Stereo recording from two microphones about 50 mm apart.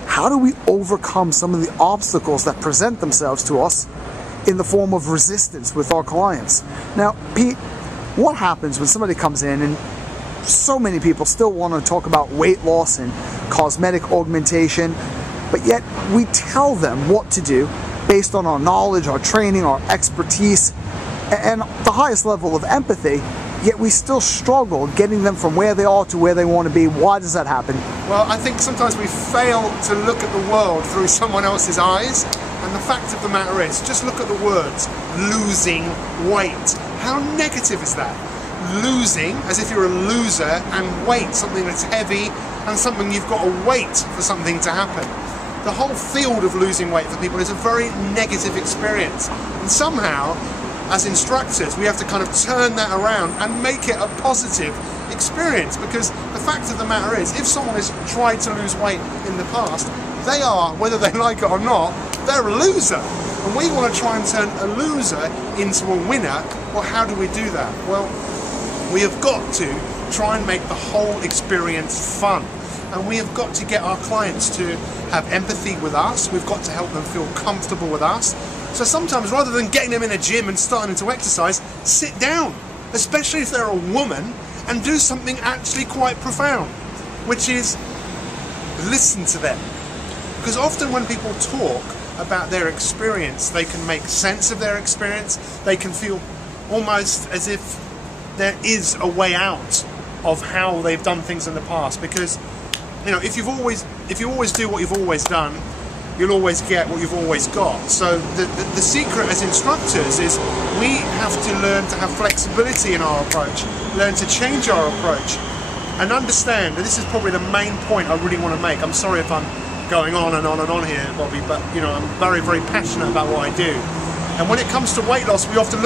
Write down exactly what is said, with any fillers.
How do we overcome some of the obstacles that present themselves to us in the form of resistance with our clients? Now, Pete, what happens when somebody comes in, and so many people still want to talk about weight loss and cosmetic augmentation, but yet we tell them what to do based on our knowledge, our training, our expertise, and the highest level of empathy, yet we still struggle getting them from where they are to where they want to be. Why does that happen? Well, I think sometimes we fail to look at the world through someone else's eyes, and the fact of the matter is, just look at the words, losing weight. How negative is that? Losing, as if you're a loser, and weight, something that's heavy, and something you've got to wait for something to happen. The whole field of losing weight for people is a very negative experience, and somehow, as instructors, we have to kind of turn that around and make it a positive experience, because the fact of the matter is, if someone has tried to lose weight in the past, they are, whether they like it or not, they're a loser. And we want to try and turn a loser into a winner. Well, how do we do that? Well, we have got to try and make the whole experience fun. And we have got to get our clients to have empathy with us. We've got to help them feel comfortable with us. So sometimes, rather than getting them in a gym and starting to exercise, sit down, especially if they're a woman, and do something actually quite profound, which is listen to them. Because often when people talk about their experience, they can make sense of their experience. They can feel almost as if there is a way out of how they've done things in the past. Because, you know, if you've always, if you always do what you've always done, you'll always get what you've always got. So the, the, the secret as instructors is we have to learn to have flexibility in our approach, learn to change our approach, and understand, and this is probably the main point I really want to make. I'm sorry if I'm going on and on and on here, Bobby, but you know, I'm very, very passionate about what I do. And when it comes to weight loss, we often look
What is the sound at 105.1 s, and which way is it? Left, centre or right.
Speech, centre.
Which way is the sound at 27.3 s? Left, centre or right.
Centre.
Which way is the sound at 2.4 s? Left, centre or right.
Centre.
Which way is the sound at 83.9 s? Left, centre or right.
Centre.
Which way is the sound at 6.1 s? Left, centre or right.
Centre.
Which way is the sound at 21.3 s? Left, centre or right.
Centre.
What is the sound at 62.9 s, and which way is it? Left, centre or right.
Speech, centre.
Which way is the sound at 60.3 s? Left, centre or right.
Centre.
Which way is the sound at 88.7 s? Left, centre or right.
Centre.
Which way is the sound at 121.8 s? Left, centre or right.
Centre.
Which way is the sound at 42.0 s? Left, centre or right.
Centre.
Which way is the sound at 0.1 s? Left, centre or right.
Centre.